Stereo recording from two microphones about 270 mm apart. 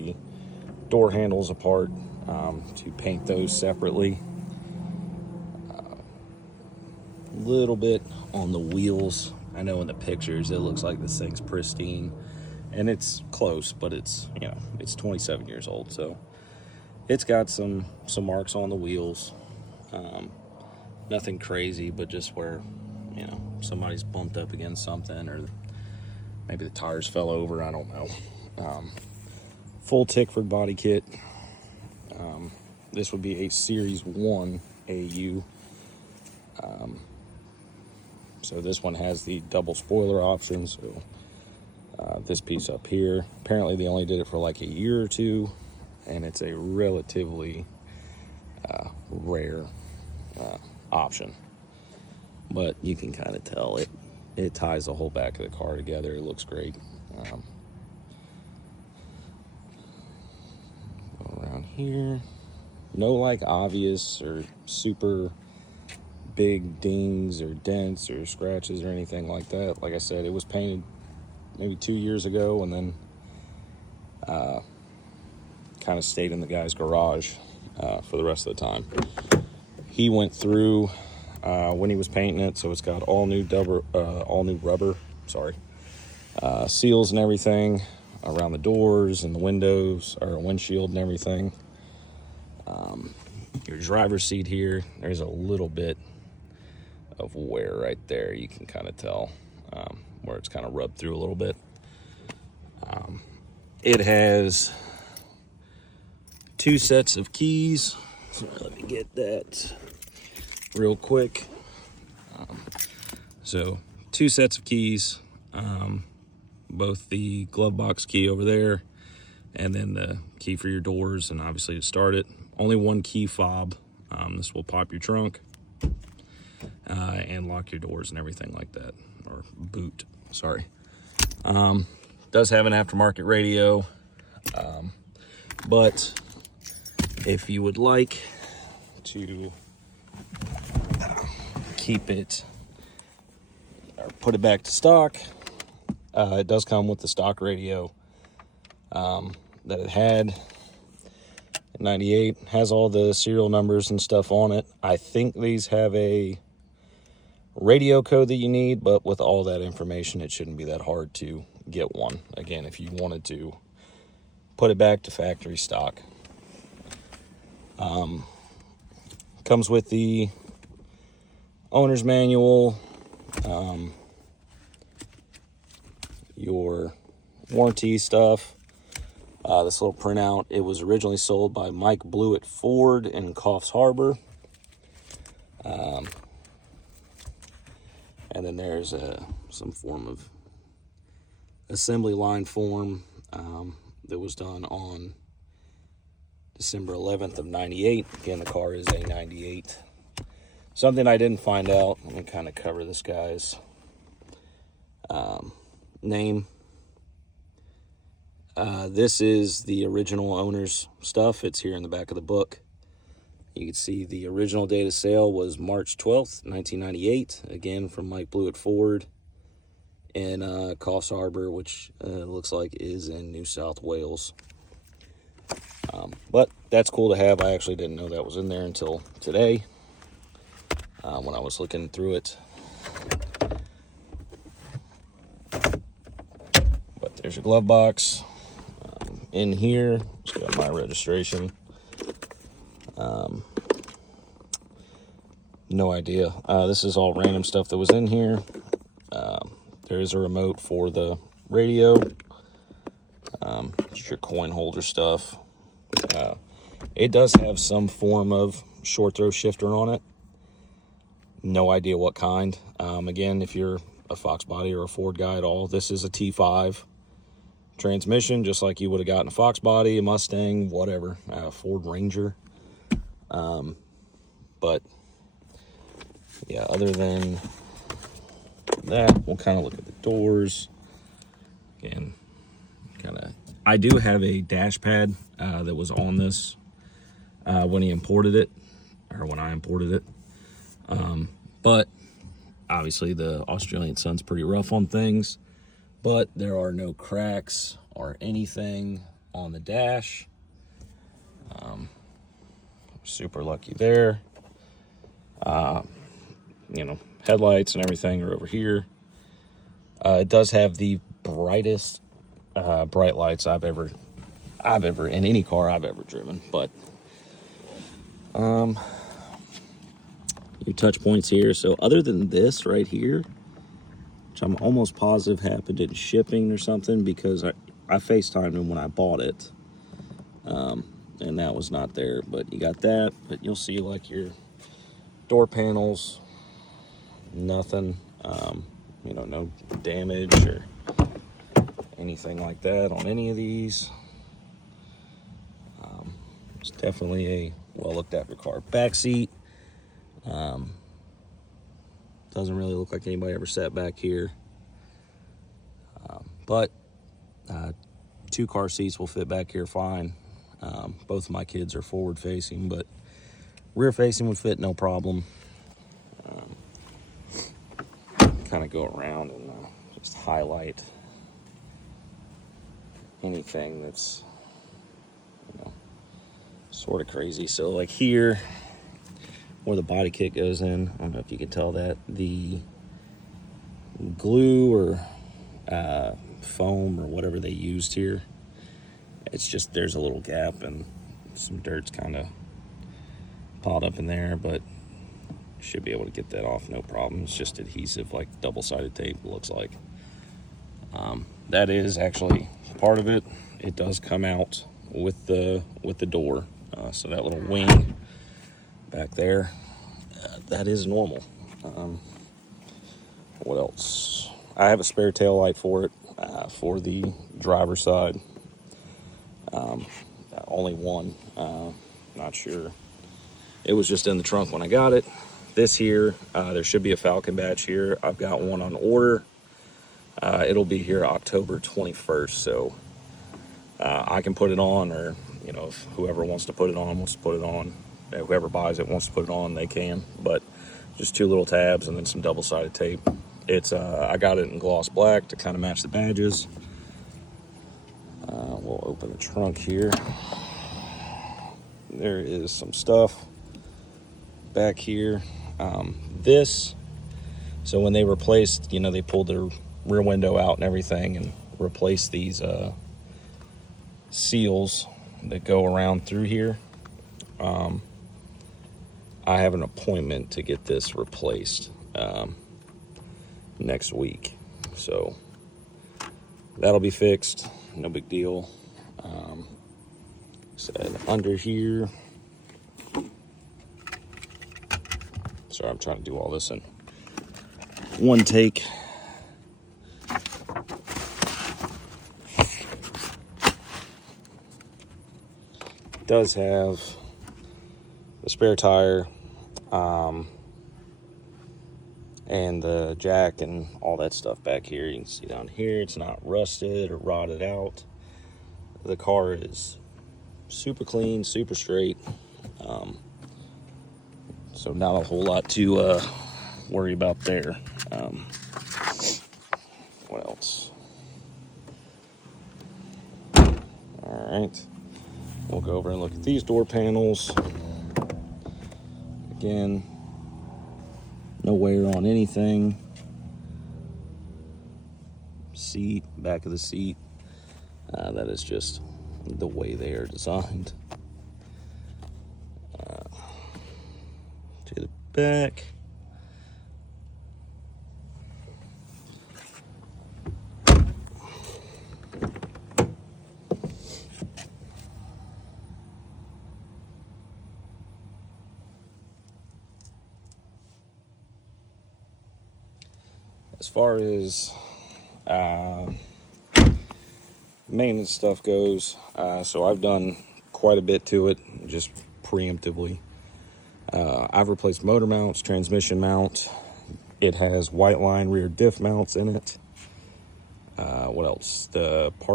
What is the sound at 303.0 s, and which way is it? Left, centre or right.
Speech, centre.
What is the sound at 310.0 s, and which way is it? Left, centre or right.
Speech, centre.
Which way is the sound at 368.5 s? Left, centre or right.
Right.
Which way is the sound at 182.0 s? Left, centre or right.
Right.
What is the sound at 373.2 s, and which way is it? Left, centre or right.
Speech, centre.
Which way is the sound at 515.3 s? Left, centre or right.
Centre.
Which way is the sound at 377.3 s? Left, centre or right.
Centre.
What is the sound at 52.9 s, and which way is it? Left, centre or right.
Speech, centre.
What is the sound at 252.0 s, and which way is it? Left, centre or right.
Speech, centre.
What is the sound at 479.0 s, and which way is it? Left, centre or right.
Speech, centre.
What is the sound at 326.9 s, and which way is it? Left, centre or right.
Speech, centre.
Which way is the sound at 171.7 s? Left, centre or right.
Centre.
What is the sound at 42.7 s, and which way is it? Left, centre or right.
Speech, right.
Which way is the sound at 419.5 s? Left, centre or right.
Centre.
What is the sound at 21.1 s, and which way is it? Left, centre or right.
Speech, centre.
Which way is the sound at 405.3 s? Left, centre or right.
Centre.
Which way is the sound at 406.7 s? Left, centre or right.
Centre.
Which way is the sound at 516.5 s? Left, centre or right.
Centre.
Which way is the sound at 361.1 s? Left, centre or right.
Left.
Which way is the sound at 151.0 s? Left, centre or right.
Centre.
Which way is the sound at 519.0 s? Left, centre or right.
Centre.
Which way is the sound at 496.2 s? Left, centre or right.
Centre.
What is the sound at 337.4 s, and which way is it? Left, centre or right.
Speech, centre.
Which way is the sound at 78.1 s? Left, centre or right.
Centre.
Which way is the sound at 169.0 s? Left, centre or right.
Centre.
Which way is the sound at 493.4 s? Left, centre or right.
Centre.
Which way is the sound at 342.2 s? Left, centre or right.
Centre.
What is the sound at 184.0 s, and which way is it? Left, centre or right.
Speech, right.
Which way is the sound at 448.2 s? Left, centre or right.
Centre.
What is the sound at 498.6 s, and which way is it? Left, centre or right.
Speech, centre.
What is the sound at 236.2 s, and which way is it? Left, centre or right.
Vehicle, centre.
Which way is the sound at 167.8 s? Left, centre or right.
Centre.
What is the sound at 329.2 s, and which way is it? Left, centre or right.
Speech, centre.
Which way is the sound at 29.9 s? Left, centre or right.
Centre.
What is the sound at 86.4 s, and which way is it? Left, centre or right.
Speech, centre.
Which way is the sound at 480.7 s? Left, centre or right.
Centre.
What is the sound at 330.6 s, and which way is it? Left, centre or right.
Speech, left.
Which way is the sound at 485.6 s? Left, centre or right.
Centre.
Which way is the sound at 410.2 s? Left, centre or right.
Centre.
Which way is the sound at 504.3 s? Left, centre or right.
Centre.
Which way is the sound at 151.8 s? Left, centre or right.
Centre.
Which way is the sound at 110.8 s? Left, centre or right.
Right.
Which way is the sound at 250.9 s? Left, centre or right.
Right.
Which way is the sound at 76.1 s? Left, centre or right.
Centre.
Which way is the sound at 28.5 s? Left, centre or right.
Centre.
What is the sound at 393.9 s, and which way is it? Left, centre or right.
Speech, centre.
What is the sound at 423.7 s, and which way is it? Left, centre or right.
A man's voice, centre.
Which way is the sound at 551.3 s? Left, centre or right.
Centre.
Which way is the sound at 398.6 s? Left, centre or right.
Centre.